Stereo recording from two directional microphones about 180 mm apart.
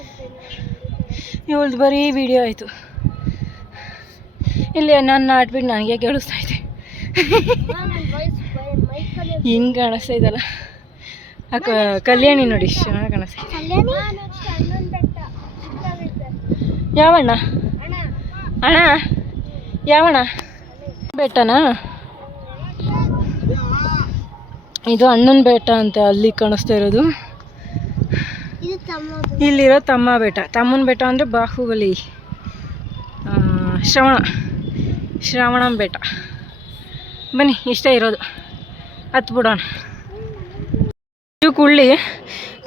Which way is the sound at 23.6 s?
30° left (ahead or behind).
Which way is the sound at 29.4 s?
5° right (ahead or behind).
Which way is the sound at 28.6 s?
5° left (ahead or behind).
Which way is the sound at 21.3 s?
5° right (ahead or behind).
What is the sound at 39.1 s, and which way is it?
Speech, 5° right (ahead or behind).